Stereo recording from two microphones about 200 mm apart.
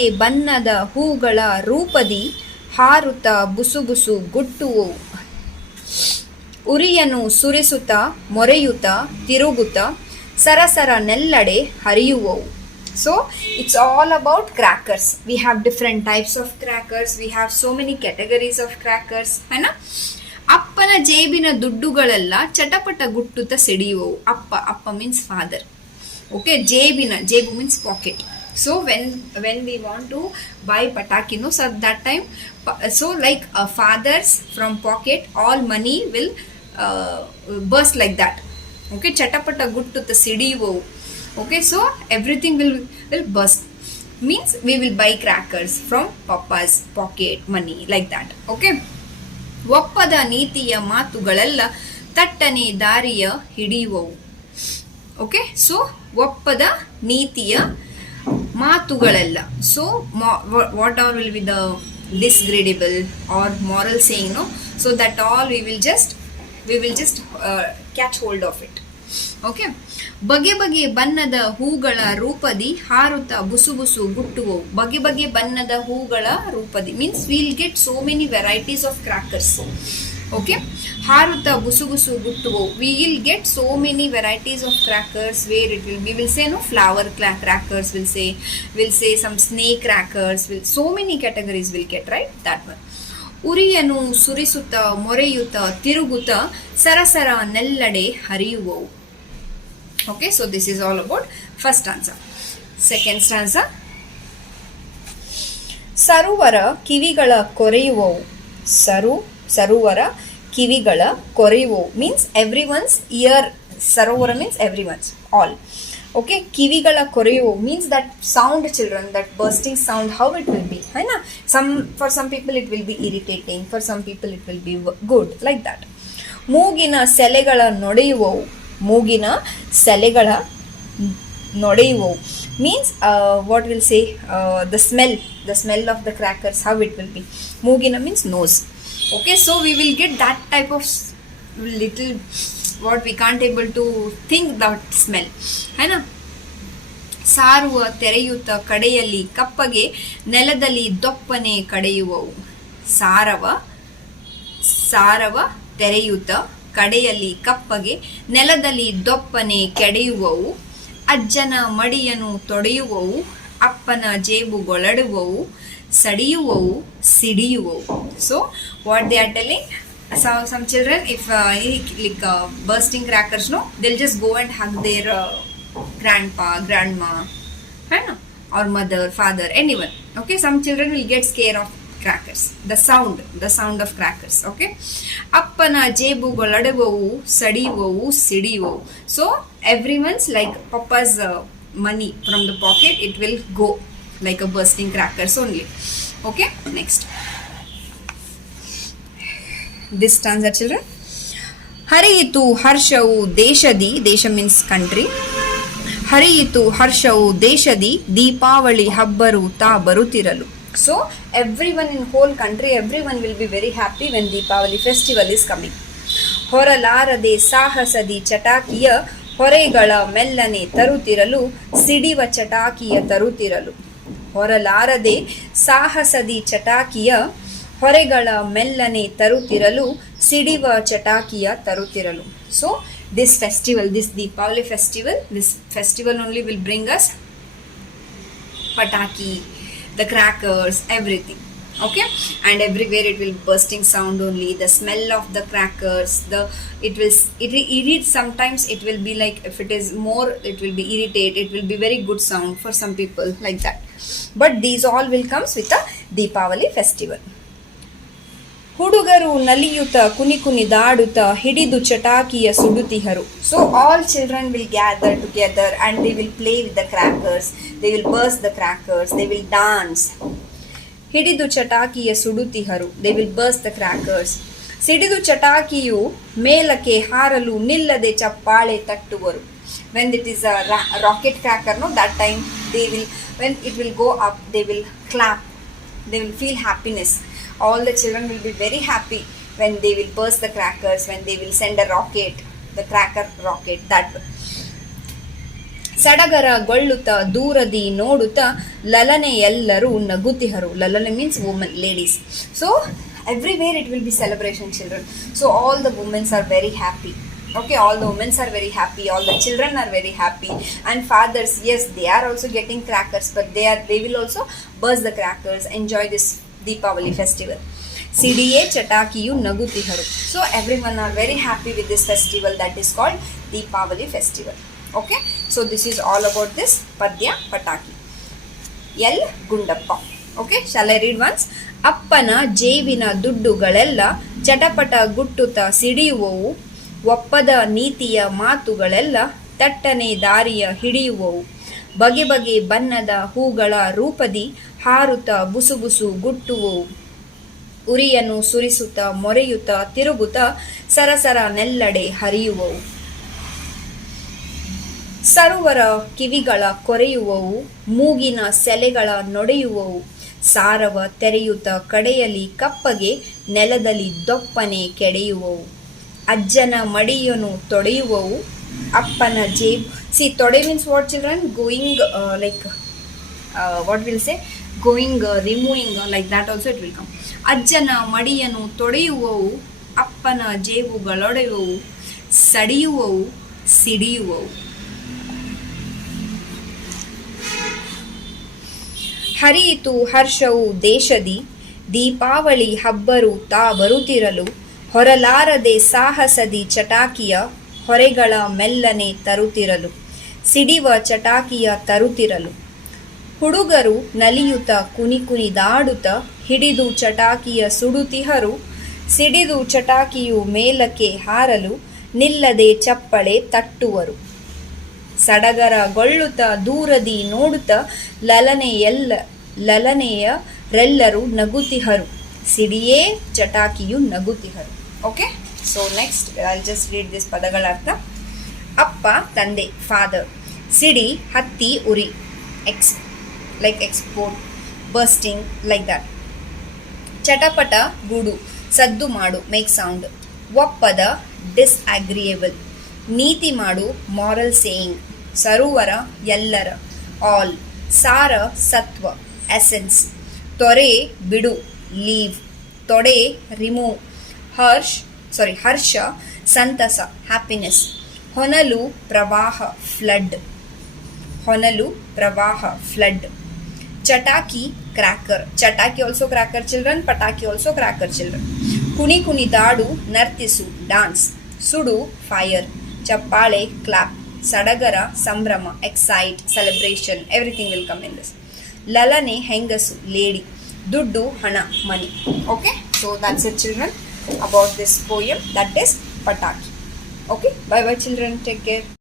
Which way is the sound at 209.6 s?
70° left (ahead or behind).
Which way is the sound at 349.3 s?
30° left (ahead or behind).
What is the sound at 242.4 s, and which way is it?
Speech, 45° left (ahead or behind).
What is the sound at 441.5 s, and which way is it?
A woman's voice, 40° left (ahead or behind).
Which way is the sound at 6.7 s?
25° left (ahead or behind).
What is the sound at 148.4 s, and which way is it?
A woman's voice, 60° left (ahead or behind).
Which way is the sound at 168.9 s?
55° left (ahead or behind).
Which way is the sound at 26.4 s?
50° left (ahead or behind).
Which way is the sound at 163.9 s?
60° left (ahead or behind).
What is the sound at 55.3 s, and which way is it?
A woman's voice, 55° left (ahead or behind).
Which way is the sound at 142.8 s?
55° left (ahead or behind).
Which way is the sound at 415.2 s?
30° left (ahead or behind).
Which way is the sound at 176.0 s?
55° left (ahead or behind).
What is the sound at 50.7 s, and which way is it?
A woman's voice, 50° left (ahead or behind).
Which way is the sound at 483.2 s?
15° left (ahead or behind).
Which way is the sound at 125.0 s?
20° left (ahead or behind).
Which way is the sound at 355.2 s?
30° left (ahead or behind).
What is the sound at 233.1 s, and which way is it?
Speech, 10° left (ahead or behind).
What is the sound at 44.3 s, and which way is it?
A woman's voice, 45° left (ahead or behind).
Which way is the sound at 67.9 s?
45° left (ahead or behind).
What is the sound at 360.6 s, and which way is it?
A woman's voice, 30° left (ahead or behind).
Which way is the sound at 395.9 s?
35° left (ahead or behind).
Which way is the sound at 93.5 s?
55° left (ahead or behind).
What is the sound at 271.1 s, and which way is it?
A woman's voice, 25° left (ahead or behind).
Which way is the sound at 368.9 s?
20° left (ahead or behind).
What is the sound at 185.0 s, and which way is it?
A woman's voice, 55° left (ahead or behind).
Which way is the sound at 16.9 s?
45° left (ahead or behind).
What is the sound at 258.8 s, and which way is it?
A woman's voice, 30° left (ahead or behind).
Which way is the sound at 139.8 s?
50° left (ahead or behind).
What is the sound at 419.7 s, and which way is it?
A woman's voice, 25° left (ahead or behind).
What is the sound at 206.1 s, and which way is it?
A woman's voice, 65° left (ahead or behind).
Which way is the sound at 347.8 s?
35° left (ahead or behind).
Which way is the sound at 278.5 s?
15° left (ahead or behind).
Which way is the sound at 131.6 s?
25° left (ahead or behind).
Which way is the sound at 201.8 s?
65° left (ahead or behind).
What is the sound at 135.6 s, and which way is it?
A woman's voice, 15° left (ahead or behind).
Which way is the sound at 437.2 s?
45° left (ahead or behind).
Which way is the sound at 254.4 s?
20° left (ahead or behind).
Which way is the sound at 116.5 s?
35° left (ahead or behind).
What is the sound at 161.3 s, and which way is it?
A woman's voice, 60° left (ahead or behind).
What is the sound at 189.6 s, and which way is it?
A woman's voice, 45° left (ahead or behind).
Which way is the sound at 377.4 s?
60° left (ahead or behind).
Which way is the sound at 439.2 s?
40° left (ahead or behind).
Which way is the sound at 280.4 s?
10° left (ahead or behind).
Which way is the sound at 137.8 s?
30° left (ahead or behind).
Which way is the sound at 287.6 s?
10° left (ahead or behind).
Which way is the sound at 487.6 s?
25° left (ahead or behind).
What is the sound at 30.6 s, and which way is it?
A woman's voice, 45° left (ahead or behind).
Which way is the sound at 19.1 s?
45° left (ahead or behind).